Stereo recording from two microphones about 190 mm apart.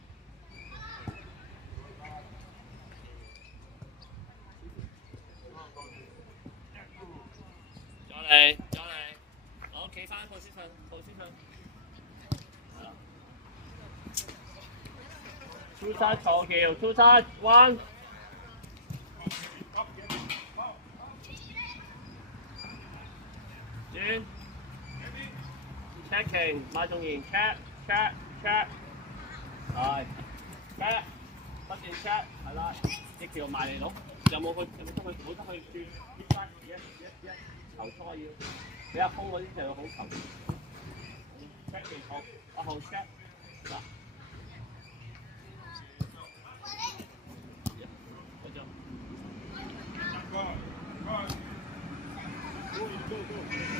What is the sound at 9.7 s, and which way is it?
Music, 55° right (ahead or behind).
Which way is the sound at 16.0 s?
60° right (ahead or behind).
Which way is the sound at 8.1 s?
30° right (ahead or behind).